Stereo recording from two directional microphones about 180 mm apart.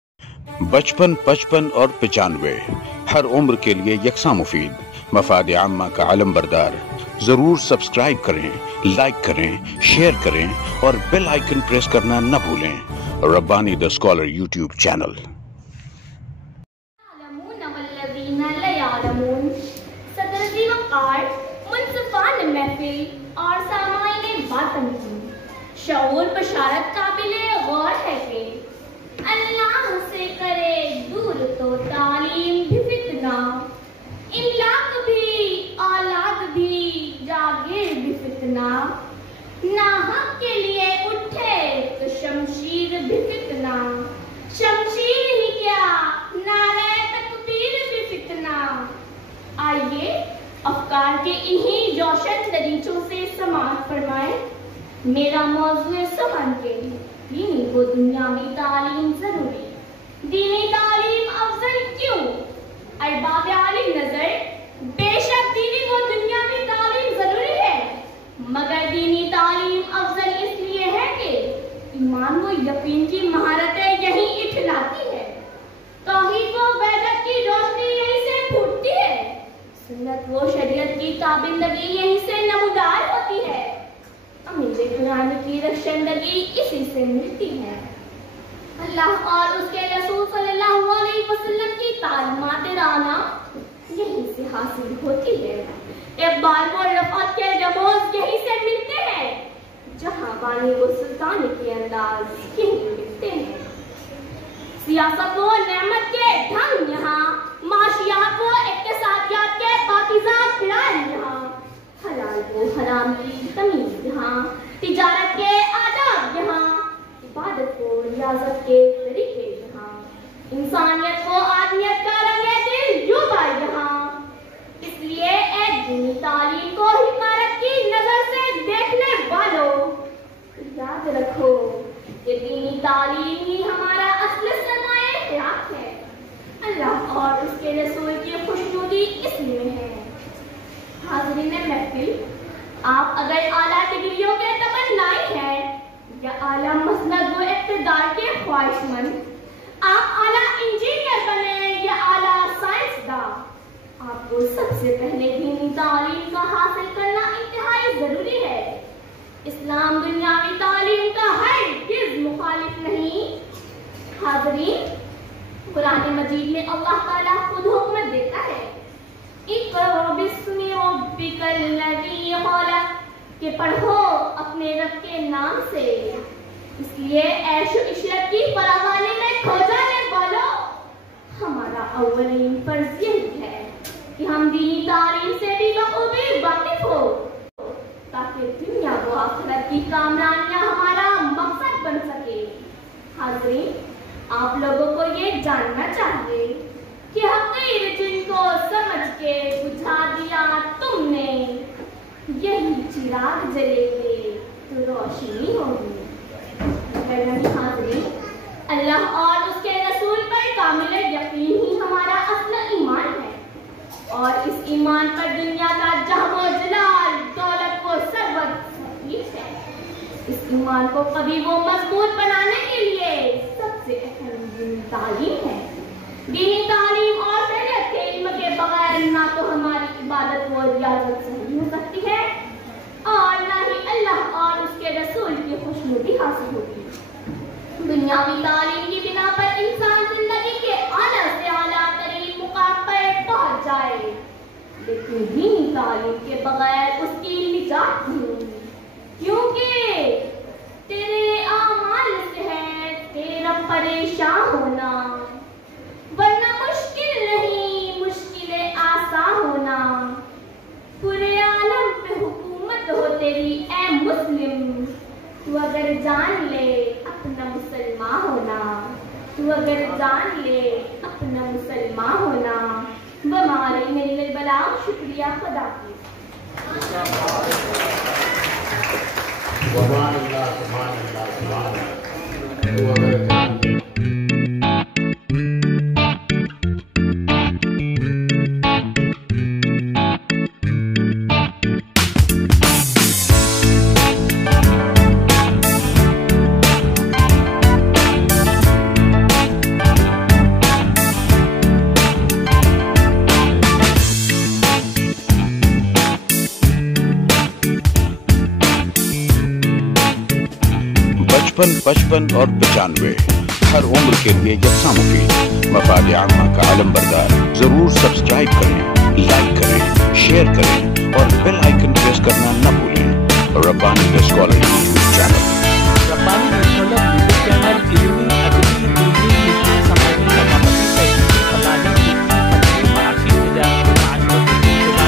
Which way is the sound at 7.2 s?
25° left (ahead or behind).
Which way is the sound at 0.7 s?
35° left (ahead or behind).